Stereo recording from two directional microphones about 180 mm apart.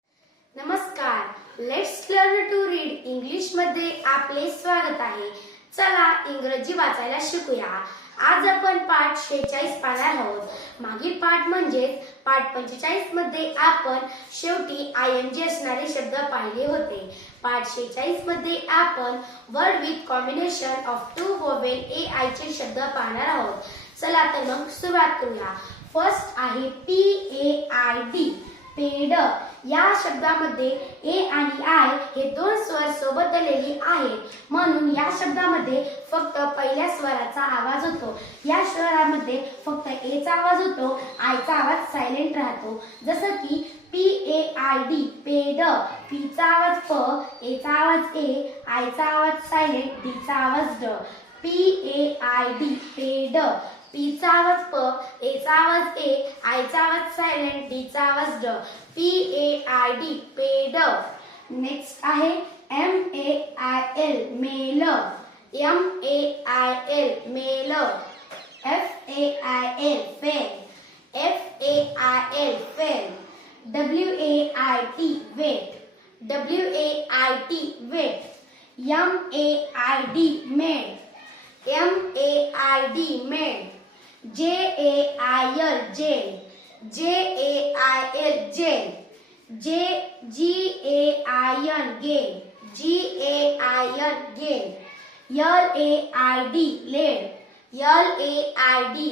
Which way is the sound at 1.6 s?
20° left (ahead or behind).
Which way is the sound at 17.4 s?
20° left (ahead or behind).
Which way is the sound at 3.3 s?
20° left (ahead or behind).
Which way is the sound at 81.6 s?
15° left (ahead or behind).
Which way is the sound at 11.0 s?
20° left (ahead or behind).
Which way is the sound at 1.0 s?
15° left (ahead or behind).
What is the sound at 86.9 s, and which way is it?
Child singing, 15° left (ahead or behind).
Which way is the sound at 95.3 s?
10° left (ahead or behind).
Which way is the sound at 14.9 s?
20° left (ahead or behind).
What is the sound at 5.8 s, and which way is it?
A woman's voice, 20° left (ahead or behind).